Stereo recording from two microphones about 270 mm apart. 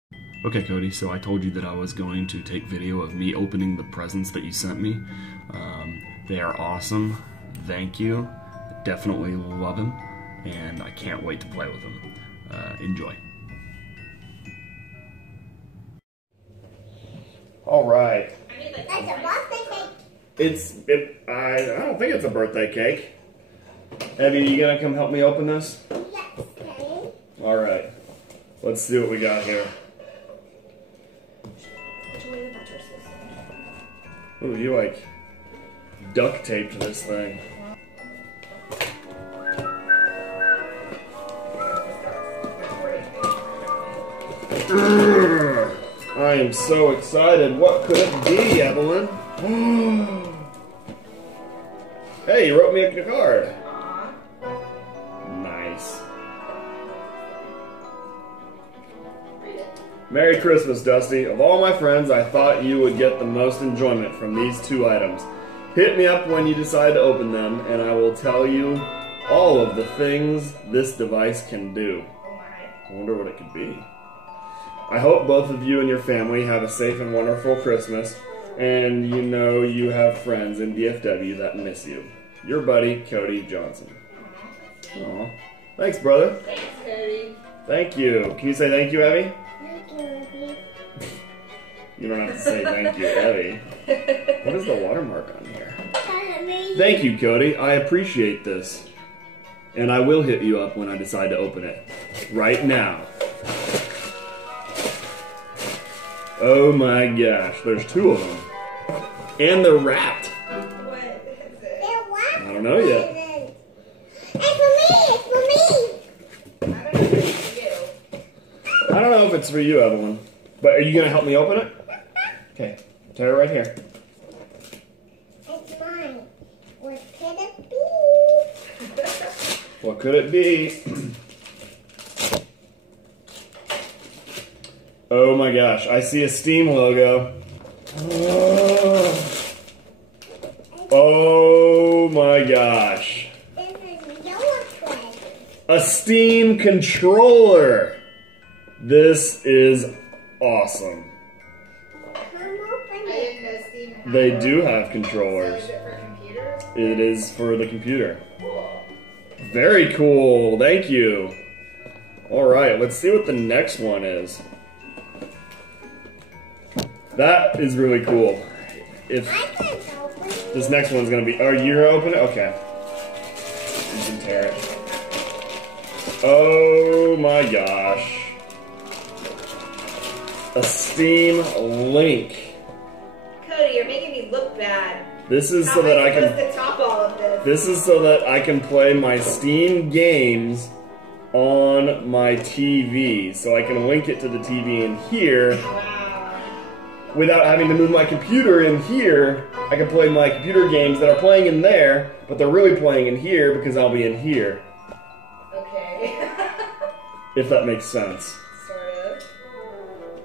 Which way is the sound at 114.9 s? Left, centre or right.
Left.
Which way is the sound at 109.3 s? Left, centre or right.
Centre.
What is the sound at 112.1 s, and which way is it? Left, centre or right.
Babbling, centre.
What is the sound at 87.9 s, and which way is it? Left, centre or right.
Speech, centre.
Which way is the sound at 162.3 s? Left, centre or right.
Centre.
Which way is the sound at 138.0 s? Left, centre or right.
Left.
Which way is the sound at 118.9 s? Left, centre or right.
Centre.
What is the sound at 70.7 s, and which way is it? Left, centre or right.
Speech, centre.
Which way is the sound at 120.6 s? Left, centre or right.
Centre.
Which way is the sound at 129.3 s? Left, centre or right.
Centre.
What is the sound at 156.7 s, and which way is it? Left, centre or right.
Speech, centre.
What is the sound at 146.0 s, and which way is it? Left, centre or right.
Speech, centre.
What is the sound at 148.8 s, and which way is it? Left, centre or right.
Speech, centre.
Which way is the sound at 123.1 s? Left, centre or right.
Centre.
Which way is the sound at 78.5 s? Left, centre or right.
Centre.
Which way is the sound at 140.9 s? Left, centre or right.
Centre.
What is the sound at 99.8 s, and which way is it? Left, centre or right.
Speech, centre.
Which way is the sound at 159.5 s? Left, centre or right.
Centre.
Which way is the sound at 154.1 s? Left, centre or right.
Centre.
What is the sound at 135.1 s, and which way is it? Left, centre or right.
A man's voice, centre.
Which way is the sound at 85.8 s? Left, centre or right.
Centre.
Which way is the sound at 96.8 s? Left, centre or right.
Centre.